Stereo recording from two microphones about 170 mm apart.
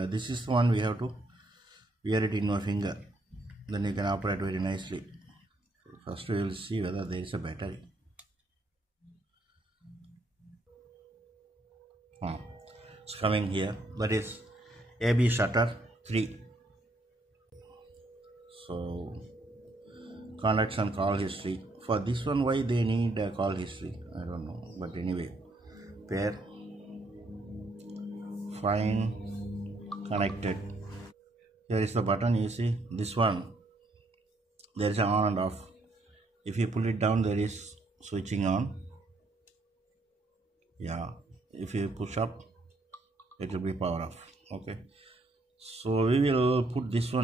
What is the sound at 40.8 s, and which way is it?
Speech, 40° right (ahead or behind).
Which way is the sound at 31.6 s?
40° right (ahead or behind).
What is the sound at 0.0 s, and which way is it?
Speech, 30° right (ahead or behind).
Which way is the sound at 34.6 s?
35° right (ahead or behind).